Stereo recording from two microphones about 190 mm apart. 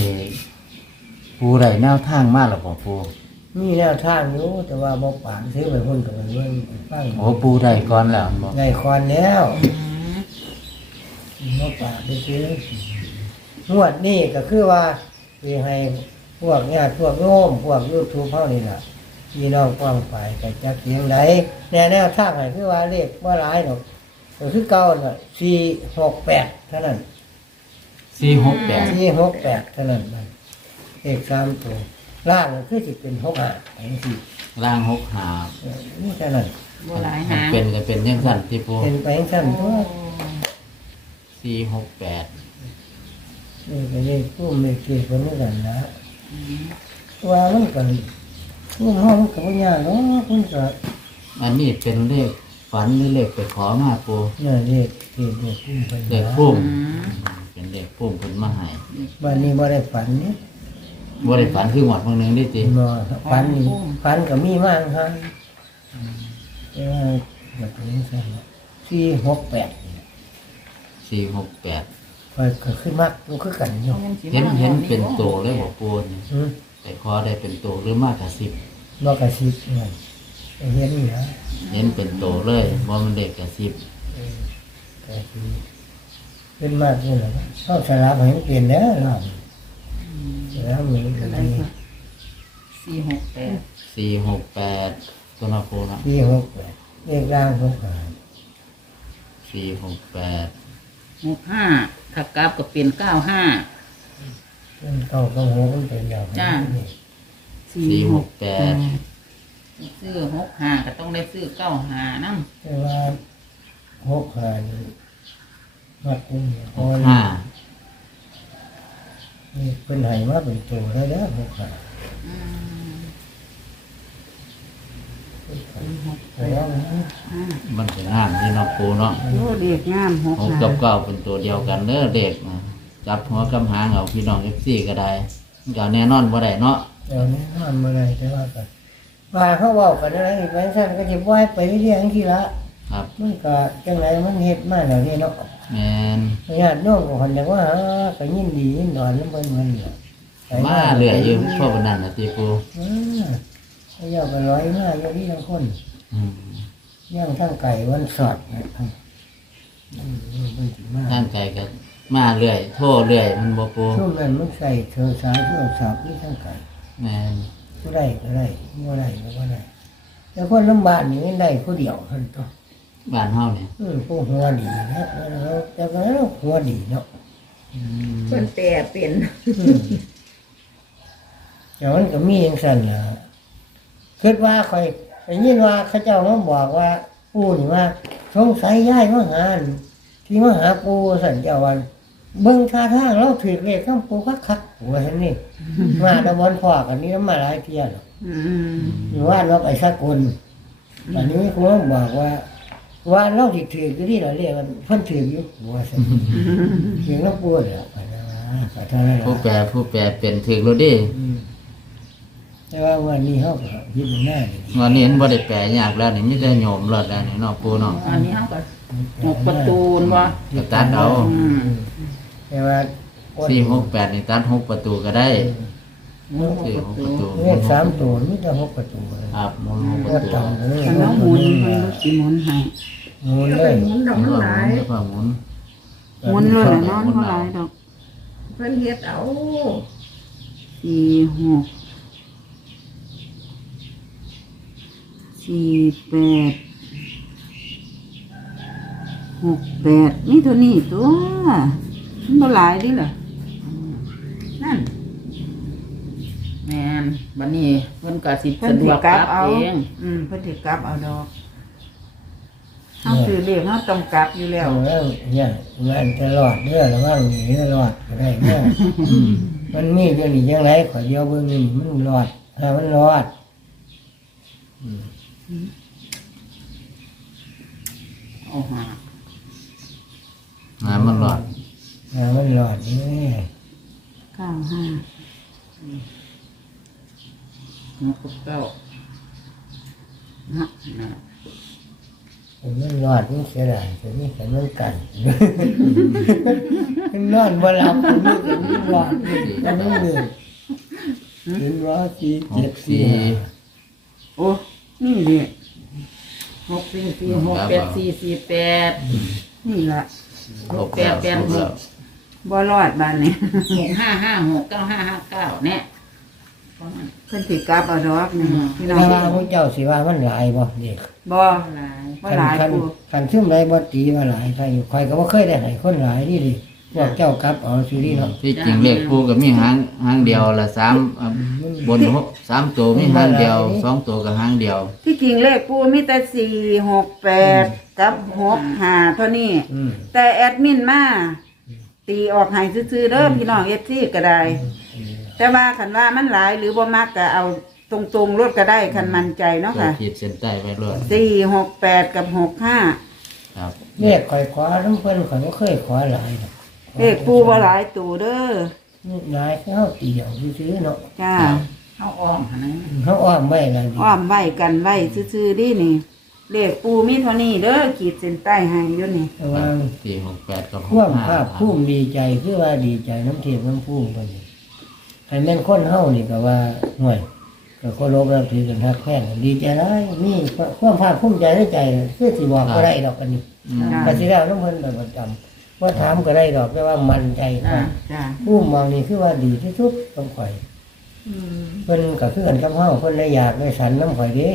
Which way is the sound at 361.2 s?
25° right (ahead or behind).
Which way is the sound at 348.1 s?
20° right (ahead or behind).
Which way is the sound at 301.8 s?
40° left (ahead or behind).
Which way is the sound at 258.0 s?
60° right (ahead or behind).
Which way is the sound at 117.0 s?
30° left (ahead or behind).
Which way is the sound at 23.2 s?
25° left (ahead or behind).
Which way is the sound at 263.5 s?
20° right (ahead or behind).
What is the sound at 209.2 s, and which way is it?
A man's voice, 25° left (ahead or behind).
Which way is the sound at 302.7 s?
20° left (ahead or behind).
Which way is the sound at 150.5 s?
30° left (ahead or behind).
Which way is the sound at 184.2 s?
35° left (ahead or behind).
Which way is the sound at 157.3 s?
30° left (ahead or behind).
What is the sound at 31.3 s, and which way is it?
Speech, 30° left (ahead or behind).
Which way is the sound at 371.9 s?
35° left (ahead or behind).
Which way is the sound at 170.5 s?
30° left (ahead or behind).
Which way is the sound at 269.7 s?
30° left (ahead or behind).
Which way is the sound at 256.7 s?
55° right (ahead or behind).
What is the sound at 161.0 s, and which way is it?
Speech, 30° left (ahead or behind).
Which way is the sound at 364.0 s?
25° right (ahead or behind).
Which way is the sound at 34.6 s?
30° left (ahead or behind).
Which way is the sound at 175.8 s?
35° left (ahead or behind).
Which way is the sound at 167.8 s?
40° left (ahead or behind).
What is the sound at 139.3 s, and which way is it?
Speech, 30° left (ahead or behind).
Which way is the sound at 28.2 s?
30° left (ahead or behind).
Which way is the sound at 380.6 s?
35° left (ahead or behind).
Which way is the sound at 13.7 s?
25° left (ahead or behind).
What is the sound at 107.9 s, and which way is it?
Speech, 25° left (ahead or behind).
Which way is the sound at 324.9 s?
35° left (ahead or behind).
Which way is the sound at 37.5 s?
30° left (ahead or behind).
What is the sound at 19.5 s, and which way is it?
Speech, 25° left (ahead or behind).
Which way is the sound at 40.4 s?
65° left (ahead or behind).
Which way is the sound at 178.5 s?
55° left (ahead or behind).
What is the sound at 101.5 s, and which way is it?
Speech, 55° right (ahead or behind).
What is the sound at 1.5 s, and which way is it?
Speech, 20° left (ahead or behind).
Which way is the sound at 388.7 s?
35° left (ahead or behind).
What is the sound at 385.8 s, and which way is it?
Speech, 35° left (ahead or behind).